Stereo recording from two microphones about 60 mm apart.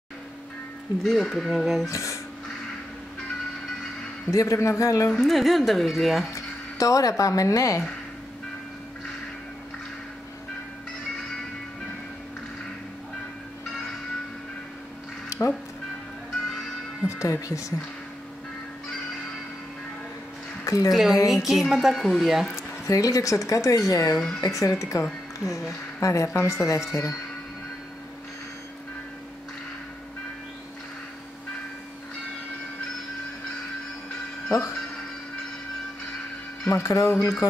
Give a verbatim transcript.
Δύο πρέπει να βγάλεις. Δύο πρέπει να βγάλω. Ναι, δύο είναι τα βιβλία. Τώρα πάμε, ναι. Οπ. Αυτό έπιασε. Κλεονίκη Ματακούλια. Θέλει και εξωτικά του Αιγαίου. Εξαιρετικό. Yeah. Ωραία, πάμε στο δεύτερο. Οχ. Μακρό γλυκό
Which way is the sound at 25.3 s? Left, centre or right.
Left.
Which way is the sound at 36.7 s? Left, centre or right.
Left.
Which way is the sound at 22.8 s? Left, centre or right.
Left.